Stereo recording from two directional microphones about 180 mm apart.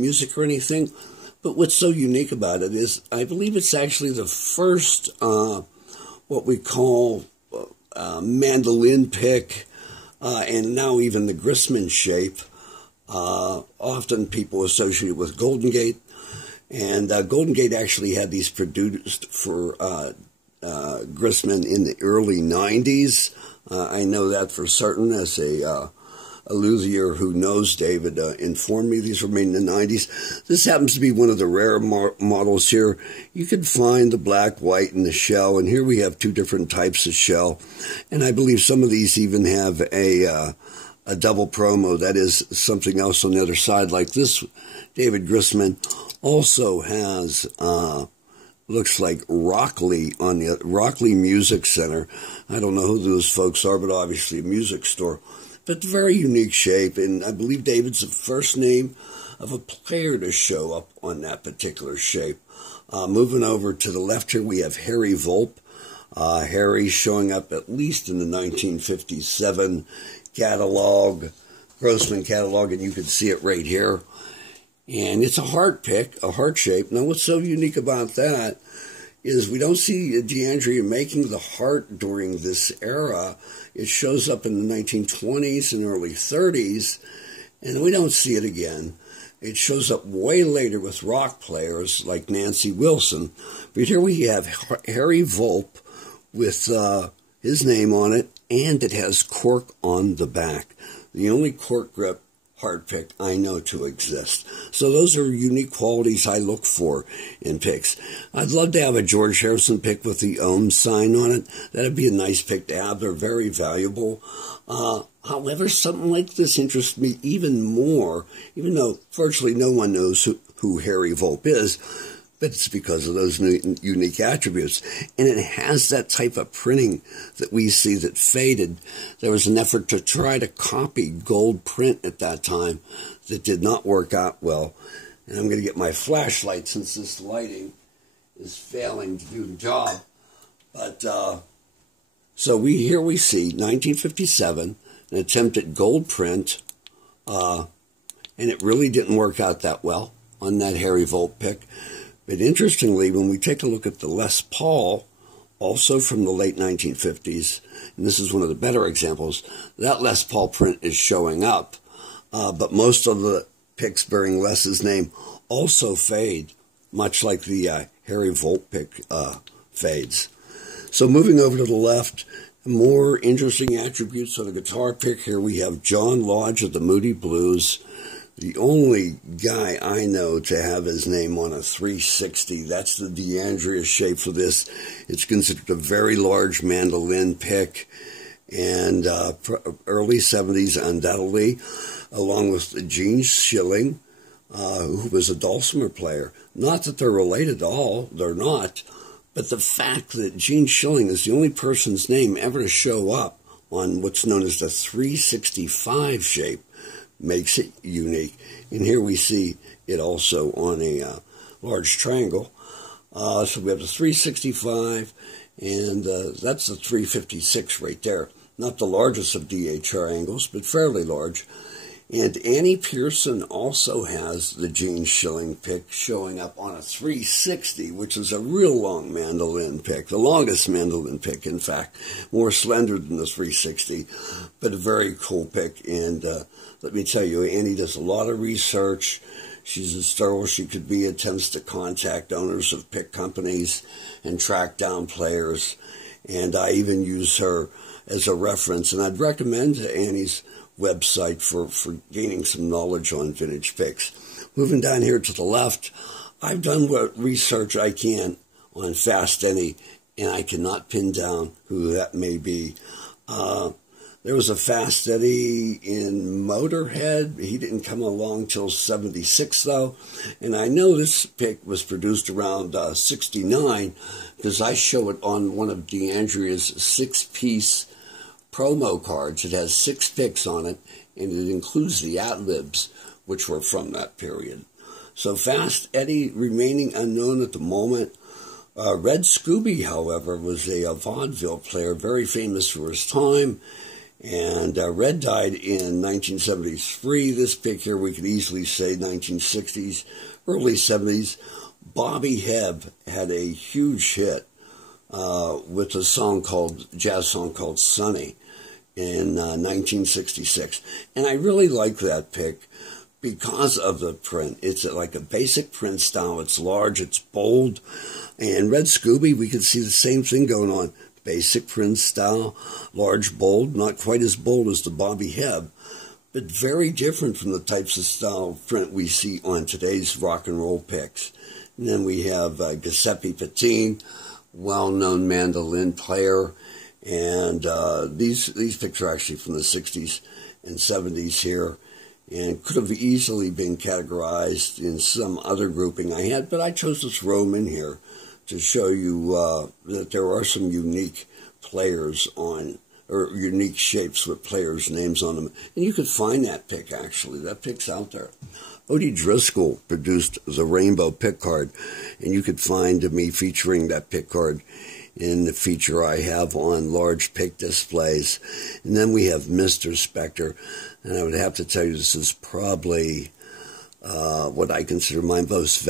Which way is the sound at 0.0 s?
35° right (ahead or behind).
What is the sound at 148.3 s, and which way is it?
Speech, 45° right (ahead or behind).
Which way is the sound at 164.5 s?
50° right (ahead or behind).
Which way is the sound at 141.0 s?
55° right (ahead or behind).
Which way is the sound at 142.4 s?
50° right (ahead or behind).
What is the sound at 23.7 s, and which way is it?
Speech, 35° right (ahead or behind).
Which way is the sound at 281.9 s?
35° right (ahead or behind).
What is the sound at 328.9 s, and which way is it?
Speech, 35° right (ahead or behind).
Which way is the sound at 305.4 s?
35° right (ahead or behind).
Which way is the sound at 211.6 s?
40° right (ahead or behind).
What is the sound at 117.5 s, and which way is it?
Speech, 45° right (ahead or behind).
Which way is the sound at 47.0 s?
55° right (ahead or behind).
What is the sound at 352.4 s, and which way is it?
Speech, 35° right (ahead or behind).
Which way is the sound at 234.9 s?
35° right (ahead or behind).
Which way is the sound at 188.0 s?
50° right (ahead or behind).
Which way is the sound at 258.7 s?
35° right (ahead or behind).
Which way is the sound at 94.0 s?
45° right (ahead or behind).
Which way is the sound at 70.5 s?
55° right (ahead or behind).